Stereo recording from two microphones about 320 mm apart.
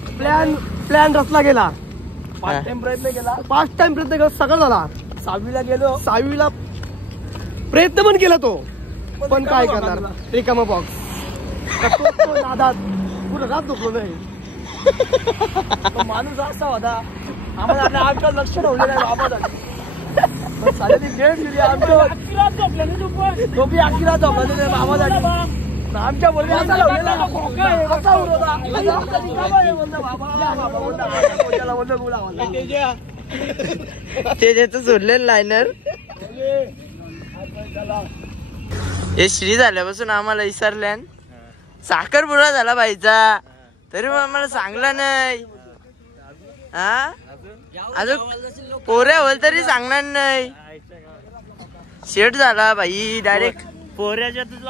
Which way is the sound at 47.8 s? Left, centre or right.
Right.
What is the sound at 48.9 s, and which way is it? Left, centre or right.
Speech, centre.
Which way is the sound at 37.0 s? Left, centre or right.
Centre.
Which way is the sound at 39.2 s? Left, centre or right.
Centre.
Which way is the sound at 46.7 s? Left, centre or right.
Centre.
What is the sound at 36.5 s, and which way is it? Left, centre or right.
Vehicle, centre.